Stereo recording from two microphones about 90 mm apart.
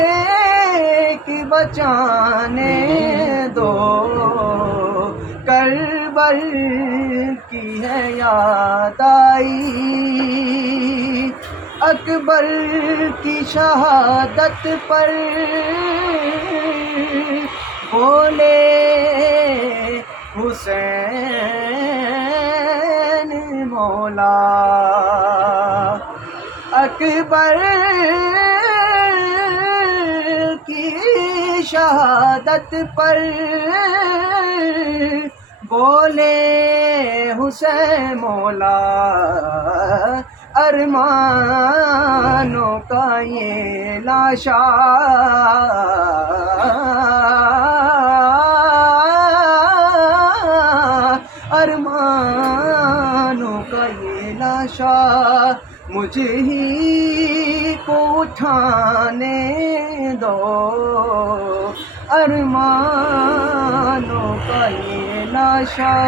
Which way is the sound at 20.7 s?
40° right (ahead or behind).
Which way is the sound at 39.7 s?
40° right (ahead or behind).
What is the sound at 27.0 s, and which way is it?
Singing, 40° right (ahead or behind).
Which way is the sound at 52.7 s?
40° right (ahead or behind).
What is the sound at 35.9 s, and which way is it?
Male singing, 40° right (ahead or behind).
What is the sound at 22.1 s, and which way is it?
Music, 40° right (ahead or behind).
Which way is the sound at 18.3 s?
35° right (ahead or behind).